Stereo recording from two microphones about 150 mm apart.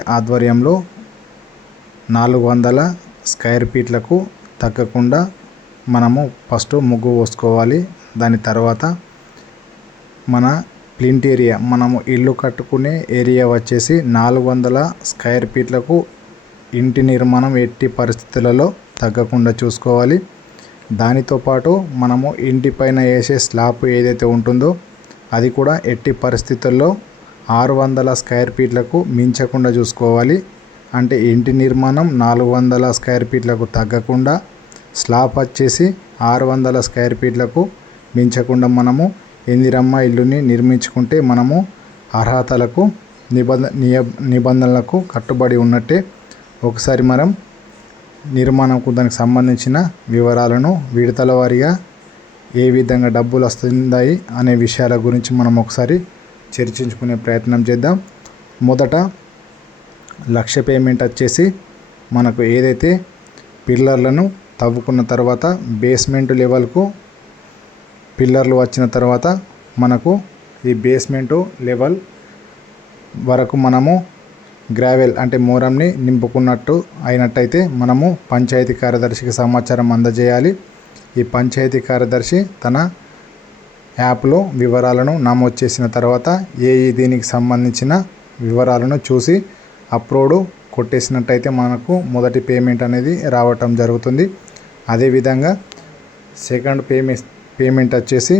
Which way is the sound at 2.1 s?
35° left (ahead or behind).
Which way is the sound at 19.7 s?
30° left (ahead or behind).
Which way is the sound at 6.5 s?
30° left (ahead or behind).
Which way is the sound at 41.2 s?
15° left (ahead or behind).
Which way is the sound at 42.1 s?
35° left (ahead or behind).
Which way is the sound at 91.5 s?
5° left (ahead or behind).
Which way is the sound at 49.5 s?
30° left (ahead or behind).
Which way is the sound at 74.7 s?
30° left (ahead or behind).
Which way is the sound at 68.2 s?
30° left (ahead or behind).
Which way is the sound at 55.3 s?
15° left (ahead or behind).